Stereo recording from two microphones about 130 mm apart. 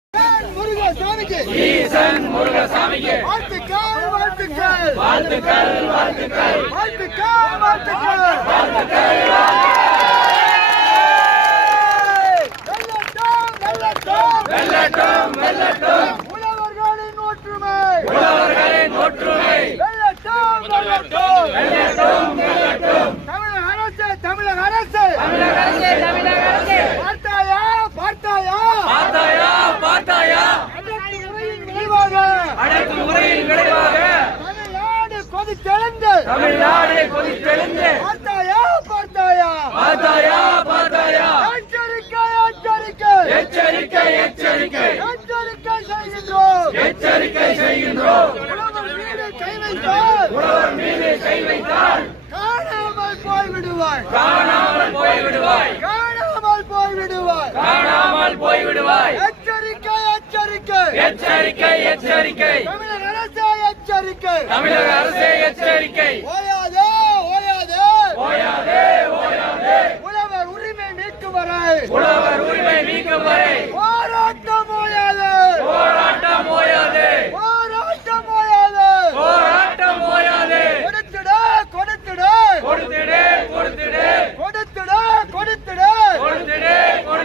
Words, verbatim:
முருகசாமிக்கு ஈசன் முருகசாமிக்கு வாழ்த்துக்கள் வாழ்த்துக்கள் வாழ்த்துக்கள் வாழ்த்துக்கள் வாழ்த்துக்கள் வாழ்த்துக்கள் வாழ்த்துக்கள் வெல்லட்டும் வெல்லட்டும் வெல்லட்டும் உழவர்களின் ஒற்றுமை உழவர்களின் ஒற்றுமை வெல்லட்டும் வெல்லட்டும் வெல்லட்டும் வெல்லட்டும் தமிழக அரசு தமிழக அரசு தமிழக அரசு தமிழக அரசு பார்த்தாயா பார்த்தாயா பார்த்தாயா பார்த்தாயா அடக்கு முறையின் விளைவாக தமிழ்நாடு கொதித்தெழுந்து தமிழ்நாடு கொதித்தெழுந்து பார்த்தாயா பார்த்தாயா பார்த்தாயா பார்த்தாயா எச்சரிக்கை எச்சரிக்கை எச்சரிக்கை எச்சரிக்கை எச்சரிக்கை செய்கின்றோம் எச்சரிக்கை செய்கின்றோம் உழவர் மீது கை வைத்தால் உழவர் மீது கை வைத்தால் காணாமல் போய்விடுவாய் காணாமல் போய்விடுவாய் காணாமல் போய்விடுவாய் காணாமல் போய்விடுவாய் எச்சரிக்கை எச்சரிக்கை எச்சரிக்கை எச்சரிக்கை தமிழக அரசே எச்சரிக்கை தமிழக அரசே எச்சரிக்கை ஓயாதே ஓயாதே ஓயாதே ஓயாதே உழவர் உரிமை மீட்கும் வரை உழவர் உரிமை மீட்கும் வரை போராட்டம் ஓயாதே போராட்டம் ஓயாதே போராட்டம் ஓயாதே போராட்டம் ஓயாதே கொடுத்துடு கொடுத்துடு கொடுத்துடு கொடுத்துடு கொடுத்துடு கொடுத்துடு கொடுத்துடு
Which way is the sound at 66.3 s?
90° left.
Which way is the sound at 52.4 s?
Centre (ahead or behind).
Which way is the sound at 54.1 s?
20° right (ahead or behind).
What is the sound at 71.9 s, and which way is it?
Battle cry, 35° right (ahead or behind).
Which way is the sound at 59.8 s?
50° left (ahead or behind).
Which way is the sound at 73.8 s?
10° left (ahead or behind).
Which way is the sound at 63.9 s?
45° left (ahead or behind).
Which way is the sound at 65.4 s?
10° right (ahead or behind).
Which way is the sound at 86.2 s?
10° right (ahead or behind).